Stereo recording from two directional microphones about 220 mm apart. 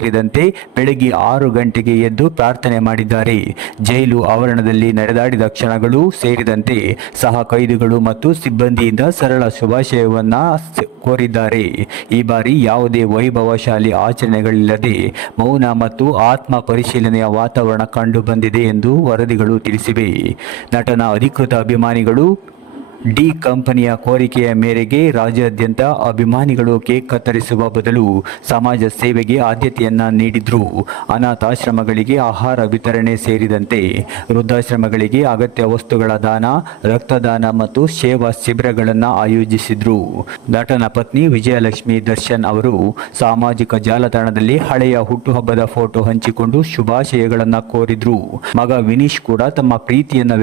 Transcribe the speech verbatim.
ದಂತೆ ಬೆಳಗ್ಗೆ ಆರು ಗಂಟೆಗೆ ಎದ್ದು ಪ್ರಾರ್ಥನೆ ಮಾಡಿದ್ದಾರೆ. ಜೈಲು ಆವರಣದಲ್ಲಿ ನಡೆದಾಡಿದ ಕ್ಷಣಗಳು ಸೇರಿದಂತೆ ಸಹ ಕೈದಿಗಳು ಮತ್ತು ಸಿಬ್ಬಂದಿಯಿಂದ ಸರಳ ಶುಭಾಶಯವನ್ನ ಕೋರಿದ್ದಾರೆ. ಈ ಬಾರಿ ಯಾವುದೇ ವೈಭವಶಾಲಿ ಆಚರಣೆಗಳಿಲ್ಲದೆ ಮೌನ ಮತ್ತು ಆತ್ಮ ಪರಿಶೀಲನೆಯ ವಾತಾವರಣ ಕಂಡು ಬಂದಿದೆ ಎಂದು ವರದಿಗಳು ತಿಳಿಸಿವೆ. ನಟನ ಅಧಿಕೃತ ಅಭಿಮಾನಿಗಳು ಡಿ ಕಂಪನಿಯ ಕೋರಿಕೆಯ ಮೇರೆಗೆ ರಾಜ್ಯಾದ್ಯಂತ ಅಭಿಮಾನಿಗಳು ಕೇಕ್ ಕತ್ತರಿಸುವ ಬದಲು ಸಮಾಜ ಸೇವೆಗೆ ಆದ್ಯತೆಯನ್ನ ನೀಡಿದ್ರು. ಅನಾಥಾಶ್ರಮಗಳಿಗೆ ಆಹಾರ ವಿತರಣೆ ಸೇರಿದಂತೆ ವೃದ್ಧಾಶ್ರಮಗಳಿಗೆ ಅಗತ್ಯ ವಸ್ತುಗಳ ದಾನ, ರಕ್ತದಾನ ಮತ್ತು ಸೇವಾ ಶಿಬಿರಗಳನ್ನು ಆಯೋಜಿಸಿದ್ರು. ನಟನ ಪತ್ನಿ ವಿಜಯಲಕ್ಷ್ಮಿ ದರ್ಶನ್ ಅವರು ಸಾಮಾಜಿಕ ಜಾಲತಾಣದಲ್ಲಿ ಹಳೆಯ ಹುಟ್ಟುಹಬ್ಬದ ಫೋಟೋ ಹಂಚಿಕೊಂಡು ಶುಭಾಶಯಗಳನ್ನು ಕೋರಿದ್ರು. ಮಗ ವಿನೀಶ್ ಕೂಡ ತಮ್ಮ ಪ್ರೀತಿಯನ್ನು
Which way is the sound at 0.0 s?
45° right (ahead or behind).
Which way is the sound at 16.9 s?
45° right (ahead or behind).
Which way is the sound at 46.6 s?
45° right (ahead or behind).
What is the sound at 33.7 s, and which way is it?
A man's voice, 45° right (ahead or behind).